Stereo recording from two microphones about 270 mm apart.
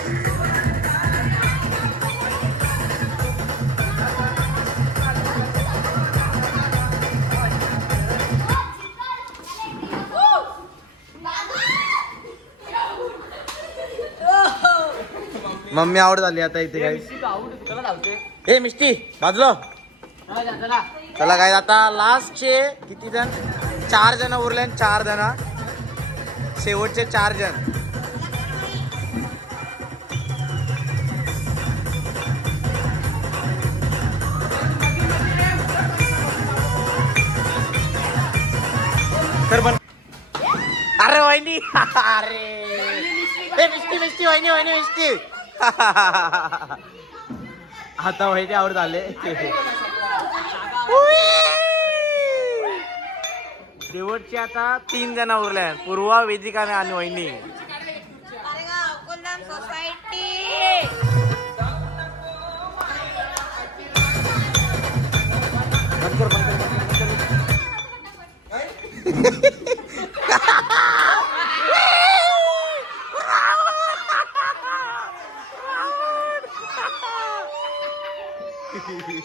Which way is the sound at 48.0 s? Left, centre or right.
Centre.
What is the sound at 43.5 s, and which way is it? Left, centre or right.
Wind chime, centre.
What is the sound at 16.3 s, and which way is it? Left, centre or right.
A man's voice, centre.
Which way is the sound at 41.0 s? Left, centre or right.
Centre.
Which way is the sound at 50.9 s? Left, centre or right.
Centre.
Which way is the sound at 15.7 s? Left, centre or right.
Centre.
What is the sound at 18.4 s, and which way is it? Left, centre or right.
A man's voice, right.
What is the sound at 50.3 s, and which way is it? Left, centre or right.
Chatter, centre.